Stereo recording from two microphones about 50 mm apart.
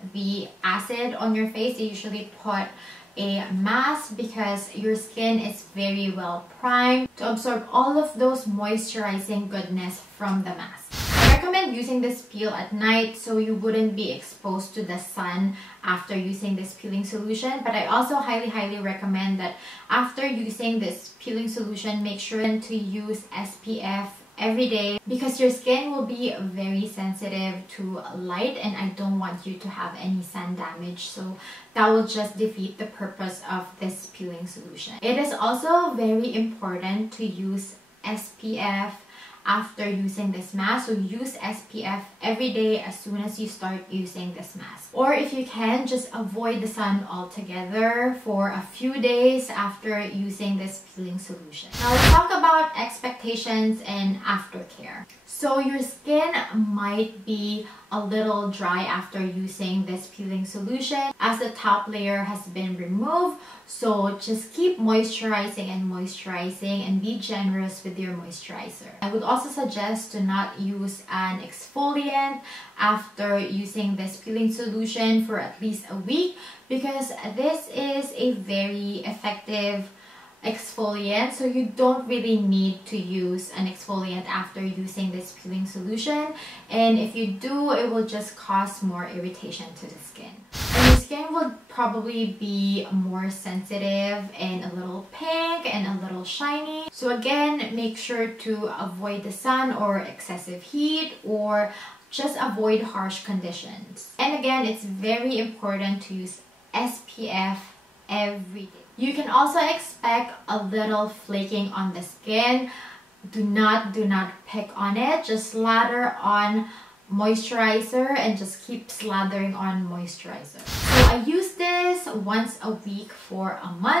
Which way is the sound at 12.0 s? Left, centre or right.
Centre.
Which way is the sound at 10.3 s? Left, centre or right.
Centre.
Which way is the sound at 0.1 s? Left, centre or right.
Centre.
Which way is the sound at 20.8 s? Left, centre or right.
Centre.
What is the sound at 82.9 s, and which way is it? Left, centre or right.
Speech, centre.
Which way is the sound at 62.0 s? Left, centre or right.
Centre.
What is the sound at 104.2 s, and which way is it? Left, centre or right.
A woman's voice, centre.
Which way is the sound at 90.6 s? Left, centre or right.
Centre.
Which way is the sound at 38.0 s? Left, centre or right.
Centre.